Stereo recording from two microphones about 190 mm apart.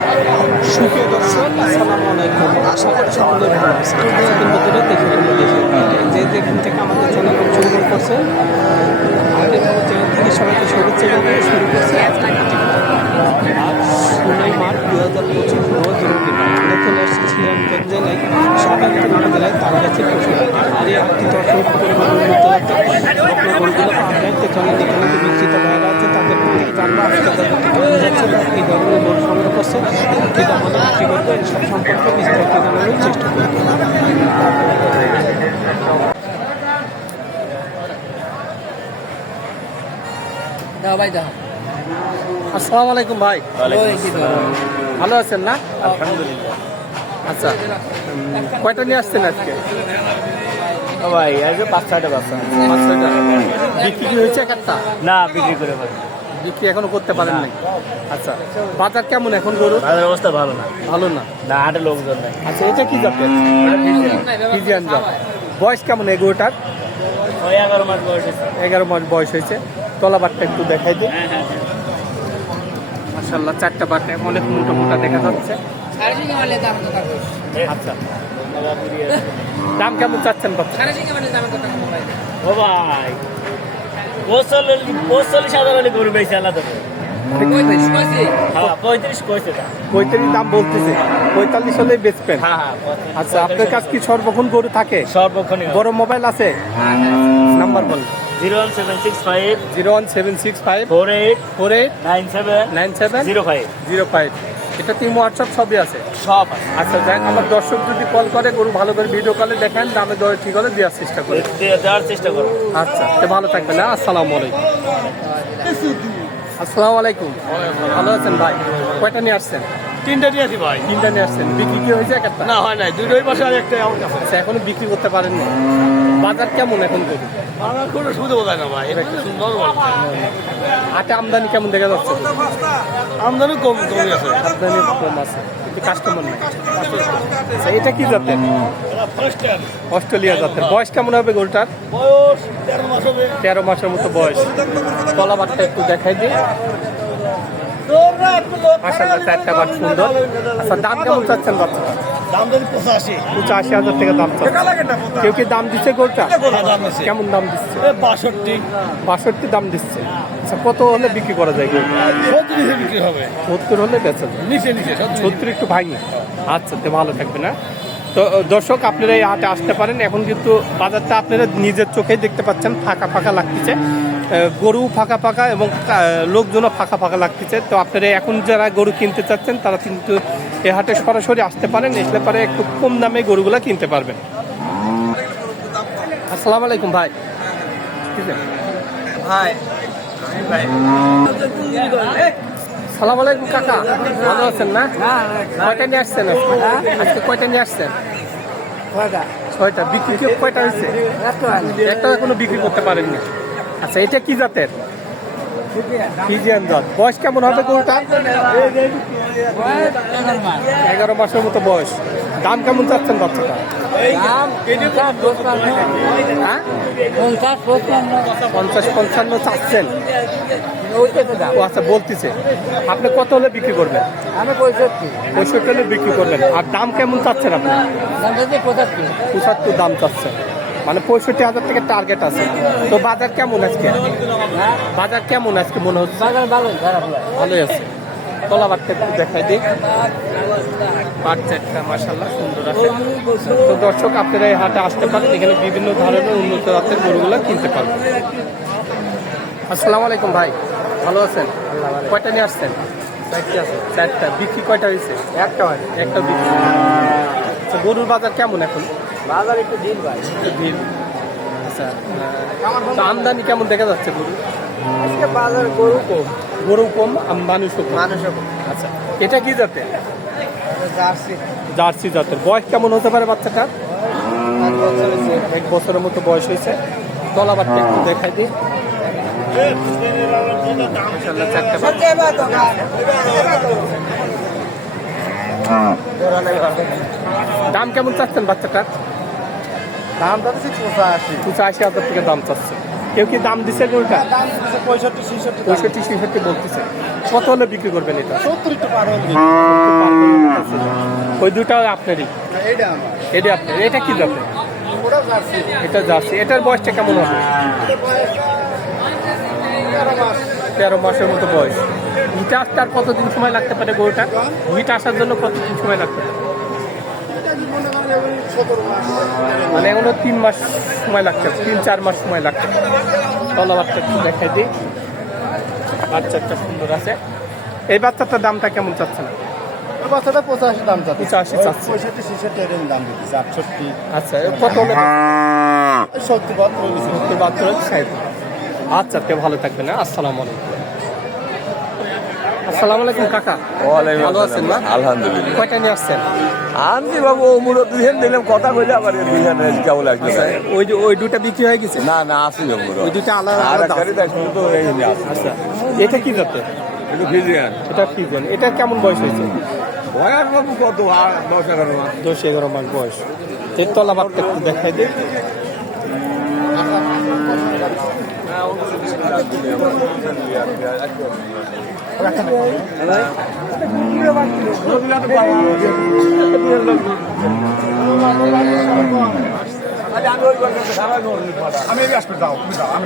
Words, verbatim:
সুপ্রিয় দর্শক, আসসালামু আলাইকুম। আশা করি সকলে ভালো আছেন। আজকের ভিতরে দেখে ফেলে দেখে যে যেখান থেকে আমাদের চ্যানেল অংশগ্রহণ করছেন, আমাদের চ্যানেল থেকে সবাইকে শুভেচ্ছা জানিয়ে শুরু করছে আজকের আজ ষোলোই মার্চ দু হাজার পঁচিশ রোজ রবিবার। আমরা চলে আসছি সিরাজগঞ্জ জেলায় সাতাত্তর জেলায় তার কাছে পশু আর এই হাটটি দর্শক পরিমাণ উন্নত হতে গরুগুলো পাওয়া যায়। তো চলে যেখানে যে বিক্রিত ভাইরা আছে তাদের থেকে জানবো আজকে তাদের কেমন যাচ্ছে, কী ধরনের গরু সংগ্রহ করছে, কী দাম মতো বিক্রি করবে, এসব সম্পর্কে বিস্তারিত জানানোর চেষ্টা করব। আসসালামু আলাইকুম ভাই, ভালো আছেন না? আলহামদুলিল্লাহ। আচ্ছা, কয়টা নিয়ে আসছেন আজকে? ভাই আজকে পাঁচ ছয়টা বাচ্চা। পাঁচ ছয়টা বিক্রি হয়েছে একটা? না, বিক্রি করে পারেন, বিক্রি এখনো করতে পারেন নাই। আচ্ছা, বাজার কেমন এখন গরু? বাজার অবস্থা ভালো না। ভালো না না হাটে লোকজন নাই। আচ্ছা, এটা কি জাতের? ফ্রিজিয়ান জাত। বয়স কেমন এই গরুটার? এগারো মাস বয়স হয়েছে। এগারো মাস বয়স হয়েছে। তলাবারটা একটু দেখাই দিই। মাশাআল্লাহ, চারটা বাটে অনেক মোটা মোটা দেখা যাচ্ছে। আচ্ছা, দাম কেমন চাচ্ছেন বাবা? ভাই পঁয়তাল্লিশ হাজার হলে গরু বেশি আলাদা। পঁয়ত্রিশ কইছে, পঁয়ত্রিশ দাম বলতেছে, পঁয়তাল্লিশ হলে বেচবেন। আচ্ছা, আপনার কাছে কি সর্বক্ষণ গরু থাকে? সর্বক্ষণ। বড় মোবাইল আছে? নাম্বার বল। Zero one seven six five zero one seven six five four eight four eight nine seven nine seven zero five zero five এটা তিন হোয়াটসঅ্যাপ সবই আছে? সব আছে। আচ্ছা, দেখ আমার দর্শক যদি কল করে গরু ভালো করে ভিডিও কলে দেখেন, দামে দরে ঠিক হলে দেওয়ার চেষ্টা করে দেওয়ার চেষ্টা করো। আচ্ছা, ভালো থাকবেন। আসসালামু আলাইকুম। আসসালামু আলাইকুম, ভালো আছেন ভাই? কয়টা নিয়ে আসছেন? তিনটা নিয়ে আসি ভাই। তিনটা নিয়ে আসছেন, বিক্রি কি হয়েছে? একটা না হয় নাই, দুটোই পাশে আর একটা আমার কাছে। আচ্ছা, এখনো বিক্রি করতে পারেননি। বাজার কেমন এখন গরু? বাজার কোনো সুবিধা বোঝায় না ভাই, এটা সুন্দর। হাটে আমদানি কেমন দেখা যাচ্ছে? আমদানি কম কম আছে। আমদানি কম আছে, কিন্তু কাস্টমার নাই। আচ্ছা, এটা কি জাতের? অস্ট্রেলিয়া জাতের। বয়স কেমন হবে গরুটার? বয়স তেরো মাস হবে। তেরো মাসের মতো বয়স। তলাবারটা একটু দেখাই দিই। মাশাআল্লাহ, চারটা বাট সুন্দর। আচ্ছা, দাম কেমন চাচ্ছেন বাচ্চা? দাম যদি পঁচাশি পঁচাশি হাজার টাকা দাম চাচ্ছে। কেউ কি দাম দিচ্ছে গরুটা? কেমন দাম দিচ্ছে? বাষট্টি বাষট্টি দাম দিচ্ছে। আচ্ছা, কত হলে বিক্রি করা যায়? সত্তর বিক্রি হবে। সত্তর হলে বেচা যায়? নিচে নিচে সত্তর একটু ভাঙি। আচ্ছা, তো ভালো থাকবে না? তো দর্শক, আপনারা এই হাটে আসতে পারেন। এখন কিন্তু বাজারটা আপনারা নিজের চোখেই দেখতে পাচ্ছেন, ফাঁকা ফাঁকা লাগতেছে। গরু ফাঁকা ফাঁকা এবং লোকজনও ফাঁকা ফাঁকা লাগতেছে। তো আপনারা এখন যারা গরু কিনতে চাচ্ছেন তারা কিন্তু এই হাটে সরাসরি আসতে পারেন, এসলে পরে একটু কম দামে গরুগুলো কিনতে পারবেন। আসসালামু আলাইকুম ভাই। ঠিক আছে ভাই। সালাম আলাইকুম কাকা, ভালো আছেন না? কয়টা নিয়ে আসছেন আজকে? কয়টা নিয়ে আসছেন? ছয়টা বিক্রি কয়টা হয়েছে? একটা এখনো বিক্রি করতে পারেননি। আচ্ছা, এটা কি জাতের? ফ্রিজিয়ান জাত। বয়স কেমন হবে গরুটা? এগারো মাসের মতো বয়স। দাম কেমন চাচ্ছেন বাচ্চাটা? পঞ্চাশ পঞ্চান্ন চাচ্ছেন? আচ্ছা, বলতেছে। আপনি কত হলে বিক্রি করবেন? আমি পঁয়ষট্টি পঁয়ষট্টি হলে বিক্রি করবেন। আর দাম কেমন চাচ্ছেন আপনি? পঁচাত্তর দাম চাচ্ছেন, মানে পঁয়ষট্টি হাজার থেকে টার্গেট আছে। তো বাজার কেমন আজকে? বাজার কেমন আজকে মনে হচ্ছে? ভালোই আছে। তলা বাটটা একটু দেখাই দিই। পাট চারটা মাশাআল্লাহ সুন্দর আছে। তো দর্শক, আপনারা এই হাটে আসতে পারেন, এখানে বিভিন্ন ধরনের উন্নত জাতের গরুগুলো কিনতে পারবেন। আসসালামু আলাইকুম ভাই, ভালো আছেন? কয়টা নিয়ে আসছেন? চারটা। বিক্রি কয়টা হয়েছে? একটা হয়। একটা বিক্রি। আচ্ছা, গরুর বাজার কেমন এখন? বাজার একটু দিন ভাই, একটু দিন। আচ্ছা, আমদানি কেমন দেখা যাচ্ছে গরু? আজকে বাজার গরু কম, গরু কম, মানুষও কম। মানুষও কম। আচ্ছা, এটা কি জাতের? জার্সি। জার্সি জাতের। বয়স কেমন হতে পারে বাচ্চাটা? এক বছরের মতো বয়স হয়েছে। তলা বাটটা একটু দেখাই দিই। দাম কেমন চাচ্ছেন বাচ্চাটার? দাম চাচ্ছে পঁচাশি পঁচাশি হাজার থেকে দাম চাচ্ছে। কেউ কি দাম দিচ্ছে গরুটা? পঁয়ষট্টি ছেষট্টি পঁয়ষট্টি ছেষট্টি বলতেছে। কত হলে বিক্রি করবেন এটা? সত্তর একটু পার হলে। ওই দুটা আপনারই? এটা আপনার। এটা কি যাবে? এটা জার্সি। এটার বয়সটা কেমন হবে? তেরো মাসের মতো বয়স। হিটে আসতে আর কতদিন সময় লাগতে পারে গরুটা? হিট আসার জন্য কতদিন সময় লাগতে পারে? মানে এগুলো তিন মাস সময় লাগতে পারে, তিন চার মাস সময় লাগতে পারে। তলা বাচ্চা একটু দেখাই দিই। বাচ্চাটা সুন্দর আছে। এই বাচ্চাটার দামটা কেমন চাচ্ছে না? বাচ্চাটা পঁচাশি দাম চাচ্ছে। পঁচাশি চাচ্ছে। পঁয়ষট্টি ছেষট্টি এর দাম দিচ্ছে। আটষট্টি। আচ্ছা, কত হলে? সত্তর বাহাত্তর সত্তর বাহাত্তর ষাট। আচ্ছা, কে ভালো থাকবে না। আসসালামু আলাইকুম। আসসালামু আলাইকুম কাকা। ভালো আছেন না? আলহামদুলিল্লাহ। কয়টা নিয়ে আসছেন? আমি বাবু মুরো দুইজন দিলাম, কথা কইলে আবার দুইজন কেমন লাগছে? ওই যে ওই দুটা বিক্রি হয়ে গেছে? না না, আসি মুরো। ওই দুটা আলাদা আলাদা গাড়ি দাও তো এই নিয়ে আসছে। আচ্ছা, এটা কি জাতের? এটা ফ্রিজিয়ান। এটা ফ্রিজিয়ান। এটা কেমন বয়স হয়েছে? বয়স বাবু কত? দশ এগারো মাস। দশ এগারো মাস বয়স। এর তলা বাটটা একটু দেখাই দিই। আমি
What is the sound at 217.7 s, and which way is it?
A man's voice, 35° right (ahead or behind).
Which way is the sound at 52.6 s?
60° left (ahead or behind).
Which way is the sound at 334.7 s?
5° right (ahead or behind).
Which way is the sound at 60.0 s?
10° left (ahead or behind).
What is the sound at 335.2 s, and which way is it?
Moo, 10° right (ahead or behind).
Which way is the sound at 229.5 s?
15° left (ahead or behind).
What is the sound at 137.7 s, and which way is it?
Speech, 15° left (ahead or behind).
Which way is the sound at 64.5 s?
15° left (ahead or behind).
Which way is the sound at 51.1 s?
15° left (ahead or behind).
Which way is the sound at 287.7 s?
15° left (ahead or behind).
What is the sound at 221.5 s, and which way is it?
Speech, 20° left (ahead or behind).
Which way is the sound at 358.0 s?
15° left (ahead or behind).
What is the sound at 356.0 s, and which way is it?
Speech, 15° left (ahead or behind).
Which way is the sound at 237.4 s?
25° left (ahead or behind).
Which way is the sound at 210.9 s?
15° left (ahead or behind).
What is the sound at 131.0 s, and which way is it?
Speech, 20° left (ahead or behind).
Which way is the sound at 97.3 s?
45° left (ahead or behind).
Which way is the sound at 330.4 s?
25° right (ahead or behind).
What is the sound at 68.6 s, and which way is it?
A man's voice, 15° left (ahead or behind).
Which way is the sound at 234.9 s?
20° left (ahead or behind).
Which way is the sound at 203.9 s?
15° left (ahead or behind).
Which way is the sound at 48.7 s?
20° left (ahead or behind).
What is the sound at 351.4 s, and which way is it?
A man's voice, 20° left (ahead or behind).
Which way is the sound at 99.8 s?
20° left (ahead or behind).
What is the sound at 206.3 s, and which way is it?
Speech, 15° left (ahead or behind).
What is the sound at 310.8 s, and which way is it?
Speech, 15° left (ahead or behind).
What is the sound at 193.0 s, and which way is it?
Speech, 15° left (ahead or behind).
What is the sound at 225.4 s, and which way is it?
Speech, 15° left (ahead or behind).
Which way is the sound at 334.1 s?
15° left (ahead or behind).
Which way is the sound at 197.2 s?
20° left (ahead or behind).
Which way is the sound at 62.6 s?
20° left (ahead or behind).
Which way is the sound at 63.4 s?
40° left (ahead or behind).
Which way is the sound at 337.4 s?
20° left (ahead or behind).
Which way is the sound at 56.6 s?
20° left (ahead or behind).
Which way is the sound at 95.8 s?
10° left (ahead or behind).